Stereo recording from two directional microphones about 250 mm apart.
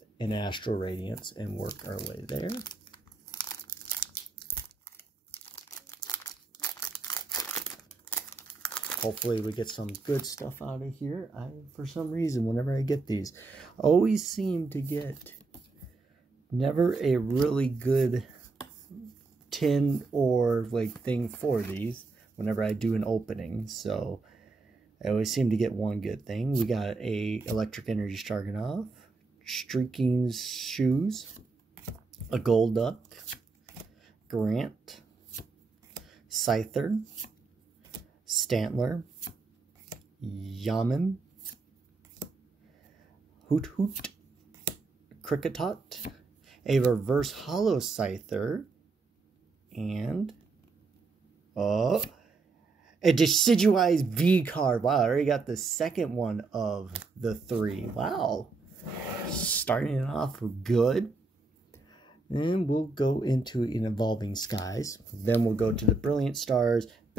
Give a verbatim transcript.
in Astral Radiance and work our way there. Hopefully we get some good stuff out of here. I, for some reason, whenever I get these, I always seem to get never a really good tin or like thing for these whenever I do an opening. So I always seem to get one good thing. We got a Electric Energy Stroganoff, Streaking Shoes, a Golduck, Grant, Scyther, Stantler, Yaman, Hoot Hoot, Kricketot, a Reverse Hollow Scyther, and oh, a Decidueye V card. Wow, I already got the second one of the three. Wow, starting it off good. And we'll go into an Evolving Skies. Then we'll go to the Brilliant Stars,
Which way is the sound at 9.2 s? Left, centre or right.
Centre.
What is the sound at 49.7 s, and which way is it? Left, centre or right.
Speech, centre.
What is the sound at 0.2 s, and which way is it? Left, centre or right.
Speech, centre.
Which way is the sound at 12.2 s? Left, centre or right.
Centre.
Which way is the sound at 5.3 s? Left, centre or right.
Centre.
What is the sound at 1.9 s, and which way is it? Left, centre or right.
Crumpling, centre.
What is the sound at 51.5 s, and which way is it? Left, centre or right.
Speech, centre.